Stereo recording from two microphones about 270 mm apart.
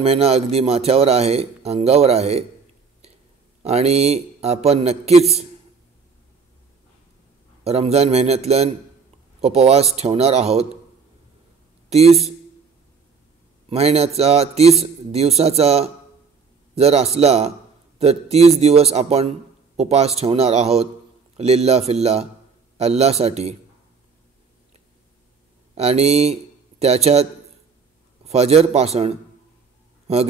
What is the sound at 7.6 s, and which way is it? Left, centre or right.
Speech, right.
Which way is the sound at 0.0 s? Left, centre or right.
Right.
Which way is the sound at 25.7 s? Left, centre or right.
Right.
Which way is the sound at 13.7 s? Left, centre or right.
Right.